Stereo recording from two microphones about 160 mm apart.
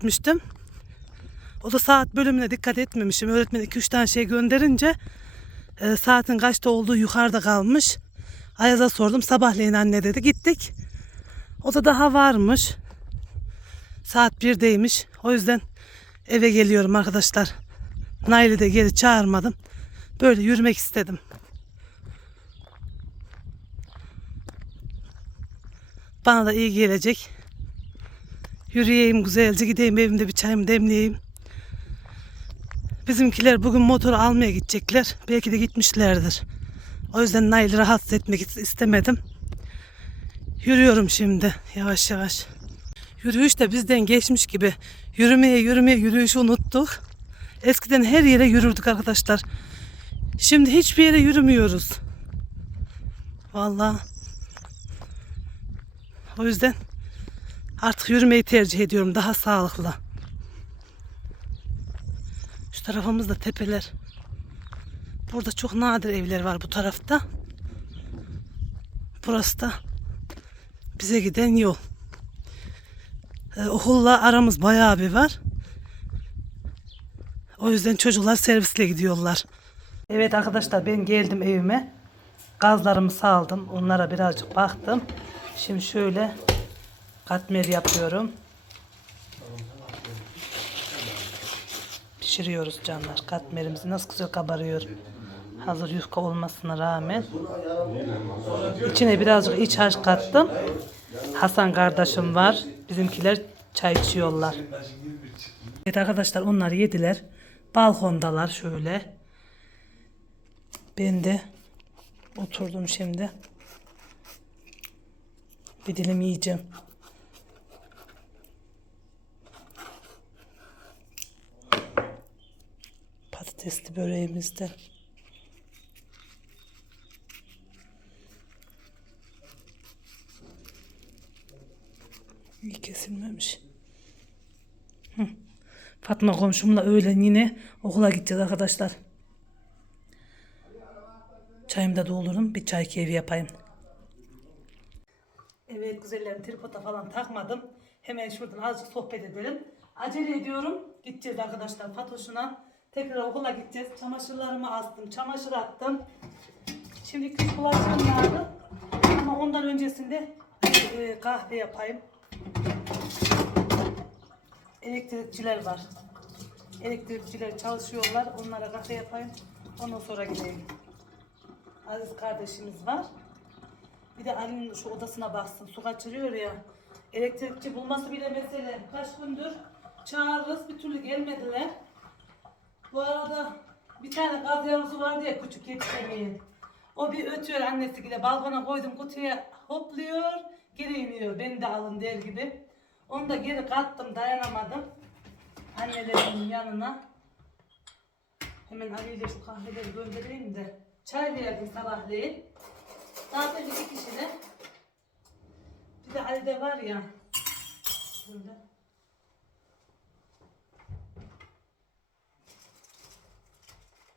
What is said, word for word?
gitmiştim. O da saat bölümüne dikkat etmemişim. Öğretmen iki üç tane şey gönderince e, saatin kaçta olduğu yukarıda kalmış. Ayaz'a sordum. Sabahleyin anne dedi. Gittik. O da daha varmış. Saat birdeymiş. O yüzden eve geliyorum arkadaşlar. Nail'i de geri çağırmadım. Böyle yürümek istedim. Bana da iyi gelecek. Yürüyeyim güzelce, gideyim evimde bir çayımı demleyeyim. Bizimkiler bugün motoru almaya gidecekler. Belki de gitmişlerdir. O yüzden Nail'i rahatsız etmek istemedim. Yürüyorum şimdi yavaş yavaş. Yürüyüş de bizden geçmiş gibi. Yürümeye yürümeye yürüyüşü unuttuk. Eskiden her yere yürürdük arkadaşlar. Şimdi hiçbir yere yürümüyoruz. Vallahi. O yüzden artık yürümeyi tercih ediyorum. Daha sağlıklı. Şu tarafımızda tepeler. Burada çok nadir evler var bu tarafta. Burası da bize giden yol. Ee, okulla aramız bayağı bir var. O yüzden çocuklar servisle gidiyorlar. Evet arkadaşlar, ben geldim evime. Gazlarımı saldım. Onlara birazcık baktım. Şimdi şöyle katmer yapıyorum. Pişiriyoruz canlar. Katmerimizi nasıl güzel kabarıyor. Hazır yufka olmasına rağmen. İçine birazcık iç harç kattım. Hasan kardeşim var. Bizimkiler çay içiyorlar. Evet arkadaşlar, onlar yediler. Balkondalar şöyle. Ben de oturdum şimdi. Bir dilim yiyeceğim. Patatesli böreğimizden. İyi kesilmemiş. Hı. Fatma komşumla öğlen yine okula gideceğiz arkadaşlar. Çayımı da doldururum. Bir çay keyfi yapayım. Evet güzellerim, tripoda falan takmadım. Hemen şuradan azıcık sohbet edelim. Acele ediyorum. Gideceğiz arkadaşlar Fatoş'una. Tekrar okula gideceğiz. Çamaşırlarımı astım. Çamaşır attım. Şimdi kız bulaşığım vardı. Ama ondan öncesinde e, kahve yapayım. Elektrikçiler var. Elektrikçiler çalışıyorlar. Onlara kahve yapayım. Ondan sonra gideyim. Aziz kardeşimiz var. Bir de Ali'nin şu odasına baksın. Su kaçırıyor ya. Elektrikçi bulması bile mesele. Kaç gündür çağırırız. Bir türlü gelmediler. Bu arada bir tane gaz yavrusu vardı ya, küçük yetişemeyen. O bir ötüyor annesiyle. Balkona koydum, kutuya hopluyor. Geri iniyor. Beni de alın der gibi. Onu da geri kattım. Dayanamadım. Annelerimin yanına. Hemen Ali'yle şu kahveleri göndereyim de. Çay verdim sabahleyin. Zaten iki kişide. Bir de Ali'de var ya. Burada.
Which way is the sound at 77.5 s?
10° left (ahead or behind).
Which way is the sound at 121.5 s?
10° left (ahead or behind).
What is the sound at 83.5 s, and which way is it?
Speech, 5° left (ahead or behind).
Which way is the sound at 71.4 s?
Centre (ahead or behind).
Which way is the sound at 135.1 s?
10° left (ahead or behind).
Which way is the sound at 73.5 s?
5° right (ahead or behind).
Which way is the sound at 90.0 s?
45° left (ahead or behind).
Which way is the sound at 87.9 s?
15° left (ahead or behind).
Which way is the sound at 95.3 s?
15° left (ahead or behind).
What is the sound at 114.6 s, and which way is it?
Scissors, 65° left (ahead or behind).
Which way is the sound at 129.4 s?
25° left (ahead or behind).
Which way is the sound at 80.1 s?
15° left (ahead or behind).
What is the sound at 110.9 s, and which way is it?
Speech, 5° left (ahead or behind).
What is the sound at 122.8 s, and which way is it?
Speech, 5° left (ahead or behind).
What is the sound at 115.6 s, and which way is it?
Speech, 10° left (ahead or behind).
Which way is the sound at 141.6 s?
5° right (ahead or behind).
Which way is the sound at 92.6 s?
15° left (ahead or behind).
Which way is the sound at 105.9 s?
5° left (ahead or behind).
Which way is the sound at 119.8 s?
5° left (ahead or behind).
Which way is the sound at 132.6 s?
10° left (ahead or behind).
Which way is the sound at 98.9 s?
15° left (ahead or behind).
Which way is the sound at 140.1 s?
Centre (ahead or behind).